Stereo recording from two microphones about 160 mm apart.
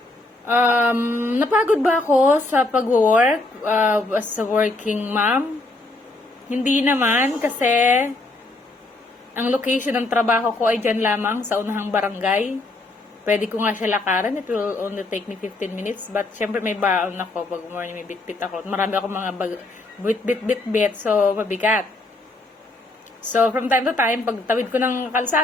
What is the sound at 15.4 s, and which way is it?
Speech, 50° left (ahead or behind).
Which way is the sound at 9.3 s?
10° right (ahead or behind).